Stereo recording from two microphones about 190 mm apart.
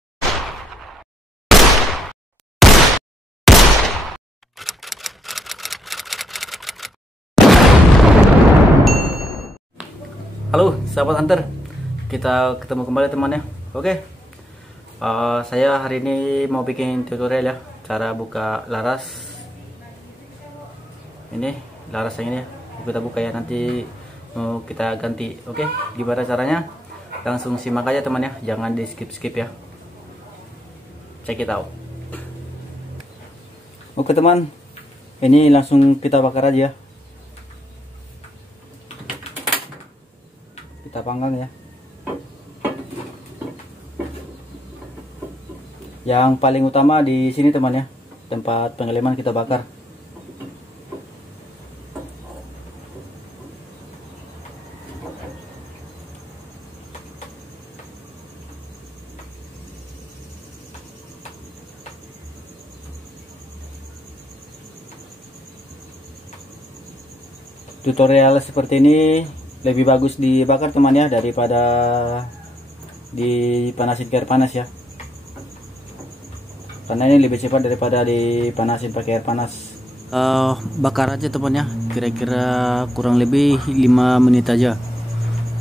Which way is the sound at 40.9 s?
35° left (ahead or behind).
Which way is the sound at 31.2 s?
5° left (ahead or behind).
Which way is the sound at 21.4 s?
5° left (ahead or behind).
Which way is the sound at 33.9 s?
35° left (ahead or behind).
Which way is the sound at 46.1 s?
30° left (ahead or behind).